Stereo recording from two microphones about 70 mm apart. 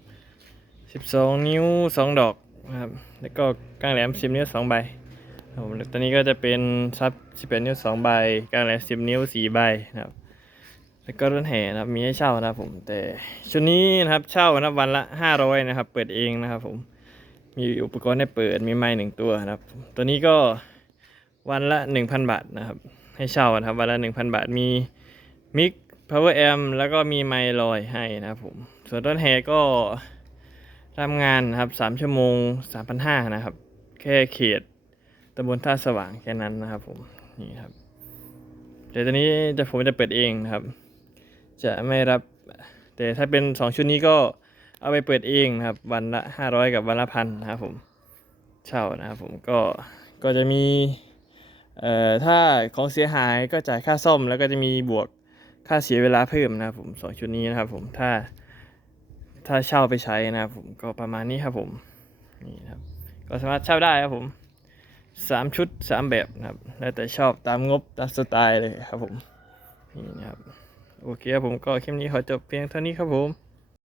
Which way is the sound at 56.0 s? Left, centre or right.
Left.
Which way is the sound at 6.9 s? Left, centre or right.
Left.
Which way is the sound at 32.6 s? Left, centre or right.
Left.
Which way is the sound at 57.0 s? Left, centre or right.
Left.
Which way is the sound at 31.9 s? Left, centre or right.
Left.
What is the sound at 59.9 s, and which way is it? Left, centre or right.
Speech, left.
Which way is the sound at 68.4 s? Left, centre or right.
Left.